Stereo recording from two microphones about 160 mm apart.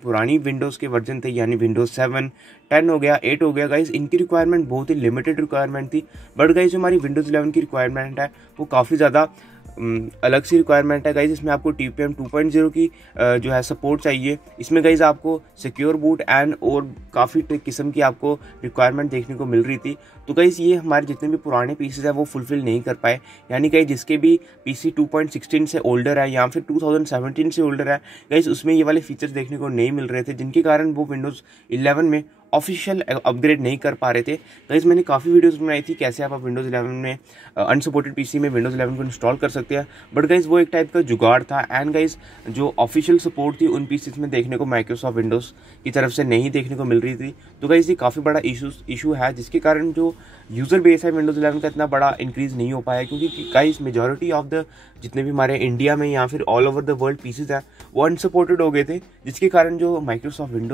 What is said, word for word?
पुरानी विंडोज़ के वर्जन थे, यानी विंडोज़ सेवन, टेन हो गया, एट हो गया गाइस, इनकी रिक्वायरमेंट बहुत ही लिमिटेड रिक्वायरमेंट थी। बट गाइस जो हमारी विंडोज़ इलेवन की रिक्वायरमेंट है वो काफ़ी ज़्यादा अलग सी रिक्वायरमेंट है गाइस। इसमें आपको T P M two point zero की जो है सपोर्ट चाहिए। इसमें गाइस आपको सिक्योर बूट एंड और काफ़ी किस्म की आपको रिक्वायरमेंट देखने को मिल रही थी। तो गाइस ये हमारे जितने भी पुराने पीसीज है वो फुलफिल नहीं कर पाए, यानी गाइस जिसके भी पीसी टू पॉइंट सिक्सटीन से ओल्डर है या फिर टू थाउजेंड सेवनटीन से ओल्डर है गाइस, उसमें ये वाले फीचर्स देखने को नहीं मिल रहे थे, जिनके कारण वो विंडोज़ इलेवन में ऑफिशियल अपग्रेड नहीं कर पा रहे थे। गाइस मैंने काफ़ी वीडियोस बनाई थी कैसे आप विंडोज़ इलेवन में अनसपोर्टेड पीसी में विंडोज़ इलेवन को इंस्टॉल कर सकते हैं, बट गाइस वो एक टाइप का जुगाड़ था। एंड गाइस जो ऑफिशियल सपोर्ट थी उन पीसीज में देखने को माइक्रोसॉफ्ट विंडोज़ की तरफ से नहीं देखने को मिल रही थी। तो गाइस ये काफ़ी बड़ा इशू इशू है, जिसके कारण जो यूज़र बेस है विंडोज़ इलेवन का इतना बड़ा इंक्रीज़ नहीं हो पाया, क्योंकि गाइस मेजॉरिटी ऑफ द जितने भी हमारे इंडिया में या फिर all over the world PCs हैं वो अनसपोर्टेड हो गए थे, जिसके कारण जो माइक्रोसॉफ्ट विंडोज़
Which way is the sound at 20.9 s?
Centre (ahead or behind).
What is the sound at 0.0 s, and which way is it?
Speech, centre (ahead or behind).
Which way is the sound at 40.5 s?
5° right (ahead or behind).